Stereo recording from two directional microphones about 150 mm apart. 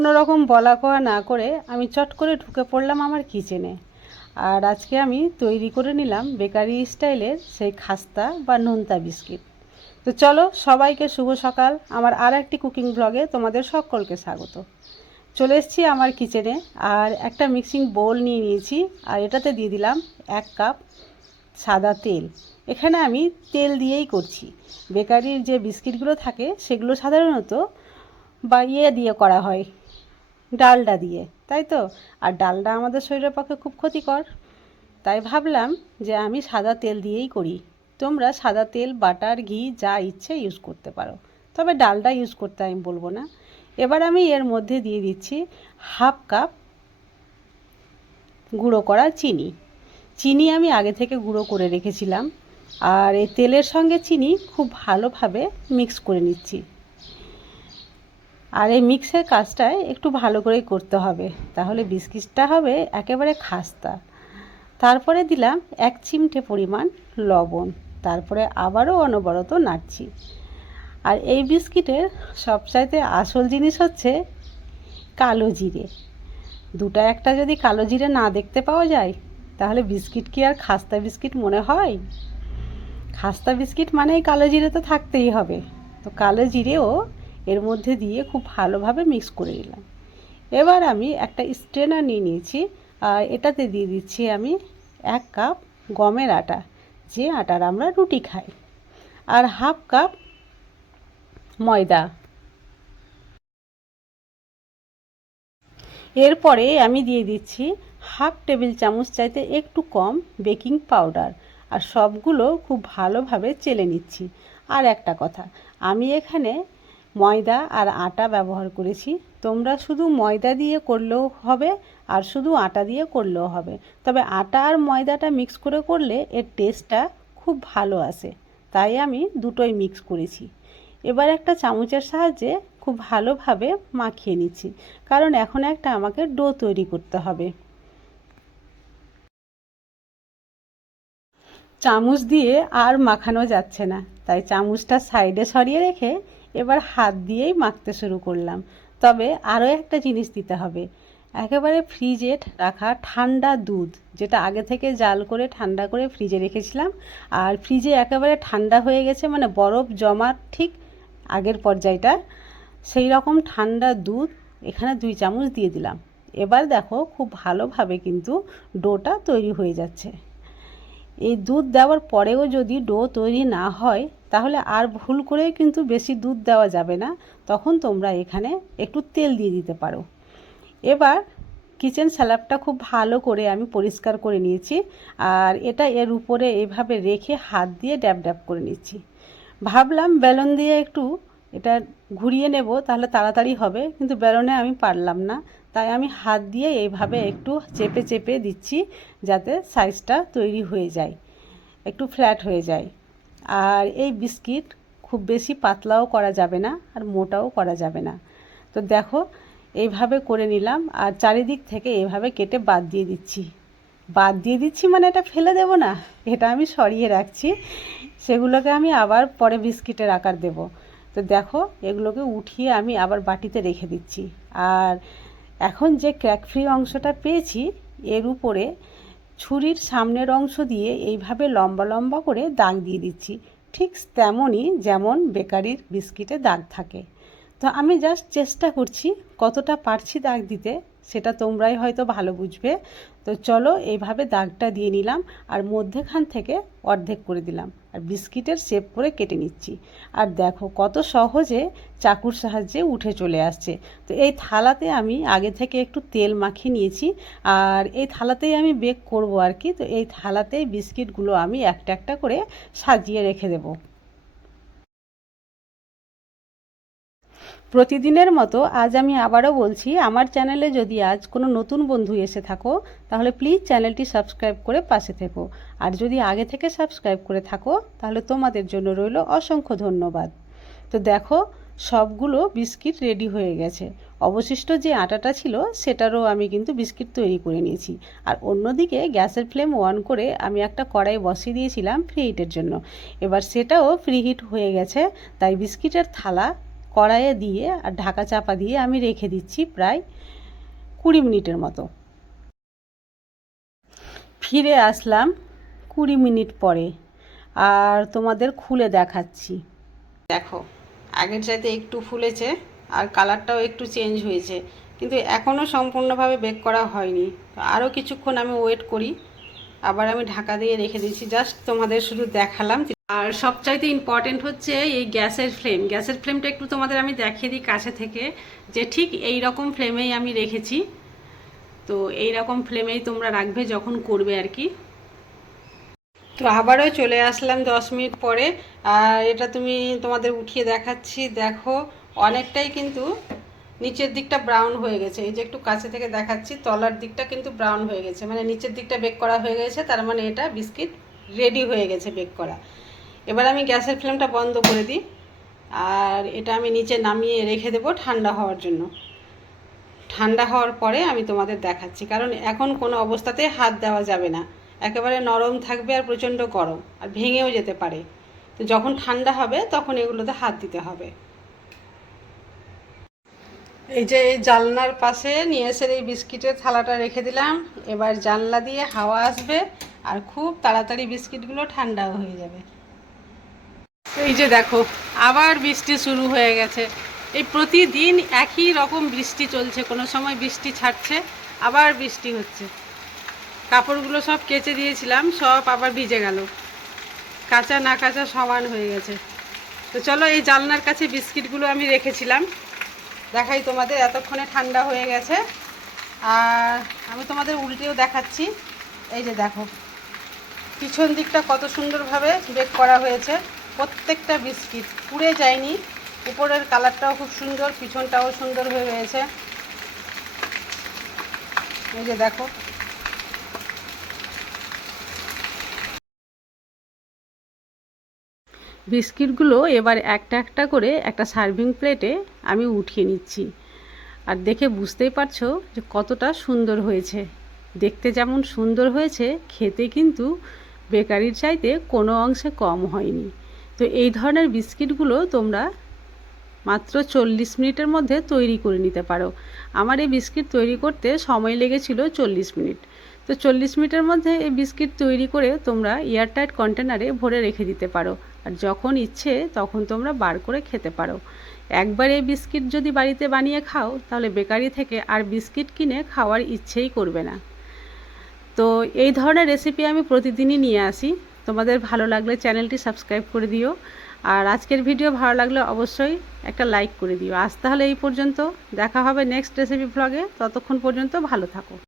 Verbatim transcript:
কোনো রকম বলা কওয়া না করে আমি চট করে ঢুকে পড়লাম আমার কিচেনে। আর আজকে আমি তৈরি করে নিলাম বেকারি স্টাইলের সেই খাস্তা বা নোনতা বিস্কিট। তো চলো, সবাইকে শুভ সকাল। আমার আর একটি কুকিং ব্লগে তোমাদের সকলকে স্বাগত। চলে এসেছি আমার কিচেনে, আর একটা মিক্সিং বোল নিয়ে নিয়েছি, আর এটাতে দিয়ে দিলাম এক কাপ সাদা তেল। এখানে আমি তেল দিয়েই করছি। বেকারির যে বিস্কিটগুলো থাকে সেগুলো সাধারণত বা ইয়ে দিয়ে করা হয়, ডালডা দিয়ে, তাই তো? আর ডালডা আমাদের শরীরের পক্ষে খুব ক্ষতিকর, তাই ভাবলাম যে আমি সাদা তেল দিয়েই করি। তোমরা সাদা তেল, বাটার, ঘি যা ইচ্ছে ইউজ করতে পারো, তবে ডালডা ইউজ করতে আমি বলবো না। এবার আমি এর মধ্যে দিয়ে দিচ্ছি হাফ কাপ গুঁড়ো করা চিনি। চিনি আমি আগে থেকে গুঁড়ো করে রেখেছিলাম, আর এই তেলের সঙ্গে চিনি খুব ভালোভাবে মিক্স করে নিচ্ছি। আর এই মিক্সের কাজটায় একটু ভালো করেই করতে হবে, তাহলে বিস্কিটটা হবে একেবারে খাস্তা। তারপরে দিলাম এক চিমটে পরিমাণ লবণ, তারপরে আবারও অনবরত নাড়ছি। আর এই বিস্কিটের সবচাইতে আসল জিনিস হচ্ছে কালো জিরে। দুটা একটা যদি কালো জিরে না দেখতে পাওয়া যায়, তাহলে বিস্কিট কি আর খাস্তা বিস্কিট মনে হয়? খাস্তা বিস্কিট মানেই কালো জিরে তো থাকতেই হবে। তো কালো জিরেও এর মধ্যে দিয়ে খুব ভালোভাবে মিক্স করে নিলাম। এবার আমি একটা স্ট্রেনার নিয়ে নিয়েছি, আর এটাতে দিয়ে দিচ্ছি আমি এক কাপ গমের আটা, যে আটার আমরা রুটি খাই, আর হাফ কাপ ময়দা। এরপরে আমি দিয়ে দিচ্ছি হাফ টেবিল চামচ চাইতে একটু কম বেকিং পাউডার, আর সবগুলো খুব ভালোভাবে চেলে নিচ্ছি। আর একটা কথা, আমি এখানে ময়দা আর আটা ব্যবহার করেছি। তোমরা শুধু ময়দা দিয়ে করলেও হবে, আর শুধু আটা দিয়ে করলেও হবে, তবে আটা আর ময়দাটা মিক্স করে করলে এর টেস্টটা খুব ভালো আসে, তাই আমি দুটোই মিক্স করেছি। এবার একটা চামচের সাহায্যে খুব ভালোভাবে মাখিয়ে নিচ্ছি, কারণ এখন একটা আমাকে ডো তৈরি করতে হবে। চামচ দিয়ে আর মাখানো যাচ্ছে না, তাই চামচটা সাইডে সরিয়ে রেখে এবার হাত দিয়েই মাখতে শুরু করলাম। তবে আরও একটা জিনিস দিতে হবে, একেবারে ফ্রিজে রাখা ঠান্ডা দুধ, যেটা আগে থেকে জাল করে ঠান্ডা করে ফ্রিজে রেখেছিলাম। আর ফ্রিজে একেবারে ঠান্ডা হয়ে গেছে, মানে বরফ জমার ঠিক আগের পর্যায়টা, সেই রকম ঠান্ডা দুধ এখানে দুই চামচ দিয়ে দিলাম। এবার দেখো খুব ভালোভাবে কিন্তু ডোটা তৈরি হয়ে যাচ্ছে। এই দুধ দেওয়ার পরেও যদি ডো তৈরি না হয়, তাহলে আর ভুল করে কিন্তু বেশি দুধ দেওয়া যাবে না, তখন তোমরা এখানে একটু তেল দিয়ে দিতে পারো। এবার কিচেন স্ল্যাবটা খুব ভালো করে আমি পরিষ্কার করে নিয়েছি, আর এটা এর উপরে এভাবে রেখে হাত দিয়ে ড্যাব ড্যাব করে নিচ্ছি। ভাবলাম বেলুন দিয়ে একটু এটা ঘুরিয়ে নেব, তাহলে তাড়াতাড়ি হবে, কিন্তু বেলুনে আমি পারলাম না, তাই আমি হাত দিয়ে এইভাবে একটু চেপে চেপে দিচ্ছি, যাতে সাইজটা তৈরি হয়ে যায়, একটু ফ্ল্যাট হয়ে যায়। আর এই বিস্কিট খুব বেশি পাতলাও করা যাবে না, আর মোটাও করা যাবে না। তো দেখো এইভাবে করে নিলাম, আর চারিদিক থেকে এইভাবে কেটে বাদ দিয়ে দিচ্ছি। বাদ দিয়ে দিচ্ছি মানে এটা ফেলে দেব না, এটা আমি সরিয়ে রাখছি, সেগুলোকে আমি আবার পরে বিস্কিটের আকার দেব। তো দেখো এগুলোকে উঠিয়ে আমি আবার বাটিতে রেখে দিচ্ছি। আর এখন যে ক্র্যাক ফ্রি অংশটা পেয়েছি, এর উপরে ছুরির সামনের অংশ দিয়ে এইভাবে লম্বা লম্বা করে দাগ দিয়ে দিচ্ছি, ঠিক তেমনই যেমন বেকারির বিস্কিটে দাগ থাকে। তো আমি জাস্ট চেষ্টা করছি কতটা পারছি দাগ দিতে, সেটা তোমরাই হয়তো ভালো বুঝবে। তো চলো এইভাবে দাগটা দিয়ে নিলাম, আর মধ্যেখান থেকে অর্ধেক করে দিলাম, আর বিস্কিটের শেপ করে কেটে নিচ্ছি। আর দেখো কত সহজে চাকুর সাহায্যে উঠে চলে আসছে। তো এই থালাতে আমি আগে থেকে একটু তেল মাখিয়ে নিয়েছি, আর এই থালাতেই আমি বেক করব আর কি। তো এই থালাতেই বিস্কিটগুলো আমি একটা একটা করে সাজিয়ে রেখে দেব। প্রতিদিনের মতো আজ আমি আবারও বলছি, আমার চ্যানেলে যদি আজ কোনো নতুন বন্ধু এসে থাকো তাহলে প্লিজ চ্যানেলটি সাবস্ক্রাইব করে পাশে থেকো, আর যদি আগে থেকে সাবস্ক্রাইব করে থাকো তাহলে তোমাদের জন্য রইল অসংখ্য ধন্যবাদ। তো দেখো সবগুলো বিস্কিট রেডি হয়ে গেছে। অবশিষ্ট যে আটাটা ছিল সেটারও আমি কিন্তু বিস্কিট তৈরি করে নিয়েছি। আর অন্যদিকে গ্যাসের ফ্লেম অন করে আমি একটা কড়াই বসিয়ে দিয়েছিলাম ফ্রি হিটের জন্য। এবার সেটাও ফ্রি হিট হয়ে গেছে, তাই বিস্কিটের থালা কড়াইয়ে দিয়ে আর ঢাকা চাপা দিয়ে আমি রেখে দিচ্ছি প্রায় কুড়ি মিনিটের মতো। ফিরে আসলাম কুড়ি মিনিট পরে, আর তোমাদের খুলে দেখাচ্ছি। দেখো আগের চাইতে একটু ফুলেছে আর কালারটাও একটু চেঞ্জ হয়েছে, কিন্তু এখনও সম্পূর্ণভাবে বেক করা হয়নি। আরও কিছুক্ষণ আমি ওয়েট করি, আবার আমি ঢাকা দিয়ে রেখে দিচ্ছি। জাস্ট তোমাদের শুধু দেখালাম। আর সবচাইতে ইম্পর্টেন্ট হচ্ছে এই গ্যাসের ফ্লেম। গ্যাসের ফ্লেমটা একটু তোমাদের আমি দেখিয়ে দিই কাছে থেকে, যে ঠিক এই রকম ফ্লেমেই আমি রেখেছি। তো এই রকম ফ্লেমেই তোমরা রাখবে যখন করবে আর কি। তো আবারও চলে আসলাম দশ মিনিট পরে, আর এটা তুমি তোমাদের উঠিয়ে দেখাচ্ছি। দেখো অনেকটাই কিন্তু নিচের দিকটা ব্রাউন হয়ে গেছে। এই যে একটু কাছে থেকে দেখাচ্ছি, তলার দিকটা কিন্তু ব্রাউন হয়ে গেছে, মানে নিচের দিকটা বেক করা হয়ে গেছে। তার মানে এটা বিস্কিট রেডি হয়ে গেছে বেক করা। এবার আমি গ্যাসের ফ্লেমটা বন্ধ করে দিই, আর এটা আমি নিচে নামিয়ে রেখে দেবো ঠান্ডা হওয়ার জন্য। ঠান্ডা হওয়ার পরে আমি তোমাদের দেখাচ্ছি, কারণ এখন কোনো অবস্থাতে হাত দেওয়া যাবে না, একেবারে নরম থাকবে আর প্রচণ্ড গরম, আর ভেঙেও যেতে পারে। তো যখন ঠান্ডা হবে তখন এগুলোতে হাত দিতে হবে। এই যে এই জানলার পাশে নিয়ে এসে এই বিস্কিটের থালাটা রেখে দিলাম। এবার জানলা দিয়ে হাওয়া আসবে আর খুব তাড়াতাড়ি বিস্কিটগুলো ঠান্ডাও হয়ে যাবে। এই যে দেখো আবার বৃষ্টি শুরু হয়ে গেছে। এই প্রতিদিন একই রকম বৃষ্টি চলছে, কোনো সময় বৃষ্টি ছাড়ছে আবার বৃষ্টি হচ্ছে। কাপড়গুলো সব কেচে দিয়েছিলাম, সব আবার ভিজে গেল, কাঁচা না কাঁচা সমান হয়ে গেছে। তো চলো এই জানলার কাছে বিস্কিটগুলো আমি রেখেছিলাম দেখাই তোমাদের। এতক্ষণে ঠান্ডা হয়ে গেছে, আর আমি তোমাদের উল্টেও দেখাচ্ছি। এই যে দেখো পিছন দিকটা কত সুন্দরভাবে বেক করা হয়েছে। প্রত্যেকটা বিস্কিট পুড়ে যায়নি, উপরের কালারটাও খুব সুন্দর, পিছনটাও সুন্দর হয়ে রয়েছে। এই যে দেখো বিস্কিটগুলো এবার একটা একটা করে একটা সার্ভিং প্লেটে আমি উঠিয়ে নিচ্ছি। আর দেখে বুঝতেই পারছো যে কতটা সুন্দর হয়েছে। দেখতে যেমন সুন্দর হয়েছে, খেতে কিন্তু বেকারির চাইতে কোনো অংশে কম হয়নি। তো এই ধরনের বিস্কিটগুলো তোমরা মাত্র চল্লিশ মিনিটের মধ্যে তৈরি করে নিতে পারো। আমার এই বিস্কিট তৈরি করতে সময় লেগেছিল চল্লিশ মিনিট। তো চল্লিশ মিনিটের মধ্যে এই বিস্কিট তৈরি করে তোমরা এয়ারটাইট কন্টেনারে ভরে রেখে দিতে পারো, আর যখন ইচ্ছে তখন তোমরা বার করে খেতে পারো। একবার এই বিস্কিট যদি বাড়িতে বানিয়ে খাও তাহলে বেকারি থেকে আর বিস্কিট কিনে খাওয়ার ইচ্ছেই করবে না। তো এই ধরনের রেসিপি আমি প্রতিদিনই নিয়ে আসি। তোমাদের ভালো লাগলে চ্যানেলটি সাবস্ক্রাইব করে দিও, আর আজকের ভিডিও ভালো লাগলে অবশ্যই একটা লাইক করে দিও। আজ তাহলে এই পর্যন্ত, দেখা হবে নেক্সট রেসিপি ব্লগে। ততক্ষণ পর্যন্ত ভালো থাকো।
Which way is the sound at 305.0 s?
10° right (ahead or behind).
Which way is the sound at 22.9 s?
15° right (ahead or behind).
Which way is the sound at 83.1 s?
10° right (ahead or behind).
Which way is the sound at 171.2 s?
10° right (ahead or behind).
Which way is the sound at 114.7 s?
20° right (ahead or behind).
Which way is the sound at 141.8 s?
10° right (ahead or behind).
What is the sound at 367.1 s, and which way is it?
Speech, 5° left (ahead or behind).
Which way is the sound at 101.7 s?
10° right (ahead or behind).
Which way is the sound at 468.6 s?
Centre (ahead or behind).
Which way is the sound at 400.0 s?
Centre (ahead or behind).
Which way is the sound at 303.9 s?
5° right (ahead or behind).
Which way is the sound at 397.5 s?
Centre (ahead or behind).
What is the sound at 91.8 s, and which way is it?
A woman's voice, 10° right (ahead or behind).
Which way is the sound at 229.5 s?
10° right (ahead or behind).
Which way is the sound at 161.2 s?
15° right (ahead or behind).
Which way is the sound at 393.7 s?
Centre (ahead or behind).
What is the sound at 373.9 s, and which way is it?
A woman's voice, 10° left (ahead or behind).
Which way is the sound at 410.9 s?
5° left (ahead or behind).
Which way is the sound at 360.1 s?
Centre (ahead or behind).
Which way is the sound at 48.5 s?
5° right (ahead or behind).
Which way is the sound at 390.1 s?
Centre (ahead or behind).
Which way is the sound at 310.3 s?
5° left (ahead or behind).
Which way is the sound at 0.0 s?
10° right (ahead or behind).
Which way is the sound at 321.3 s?
10° left (ahead or behind).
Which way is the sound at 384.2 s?
Centre (ahead or behind).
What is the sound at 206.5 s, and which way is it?
Speech, 10° right (ahead or behind).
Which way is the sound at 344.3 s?
Centre (ahead or behind).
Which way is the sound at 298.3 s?
5° right (ahead or behind).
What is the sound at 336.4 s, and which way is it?
A woman's voice, centre (ahead or behind).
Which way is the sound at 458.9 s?
Centre (ahead or behind).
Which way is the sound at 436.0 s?
5° right (ahead or behind).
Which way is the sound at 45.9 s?
10° right (ahead or behind).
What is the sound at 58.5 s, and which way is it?
Speech, 10° right (ahead or behind).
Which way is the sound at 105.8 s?
15° right (ahead or behind).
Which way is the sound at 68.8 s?
10° right (ahead or behind).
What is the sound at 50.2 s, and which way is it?
Speech, 5° right (ahead or behind).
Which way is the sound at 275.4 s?
5° right (ahead or behind).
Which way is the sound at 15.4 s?
10° right (ahead or behind).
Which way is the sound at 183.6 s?
5° right (ahead or behind).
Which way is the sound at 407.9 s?
5° left (ahead or behind).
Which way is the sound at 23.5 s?
10° right (ahead or behind).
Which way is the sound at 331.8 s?
Centre (ahead or behind).